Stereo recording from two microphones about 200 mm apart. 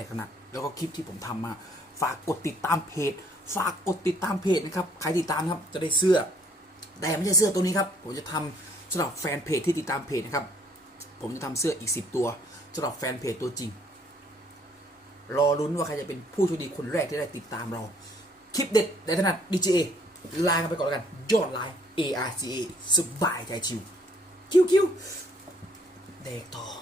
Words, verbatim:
นะแล้วก็คลิปที่ผมทำมาฝากกดติดตามเพจฝากกดติดตามเพจนะครับใครติดตามครับจะได้เสื้อแต่ไม่ใช่เสื้อตัวนี้ครับผมจะทำสำหรับแฟนเพจที่ติดตามเพจนะครับผมจะทำเสื้ออีกสิบตัวสำหรับแฟนเพจตัวจริงรอลุ้นว่าใครจะเป็นผู้โชคดีคนแรกที่ได้ติดตามเราคลิปเด็ดในถนัด ดี เจ เอ ลากันไปก่อนแล้วกันยอดไลน์ เอ อาร์ ซี เอ สบายใจชิวคิวคิวเด็กต่อ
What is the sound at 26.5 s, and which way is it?
Speech, centre (ahead or behind).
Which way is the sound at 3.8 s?
15° left (ahead or behind).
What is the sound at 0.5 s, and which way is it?
Speech, 15° left (ahead or behind).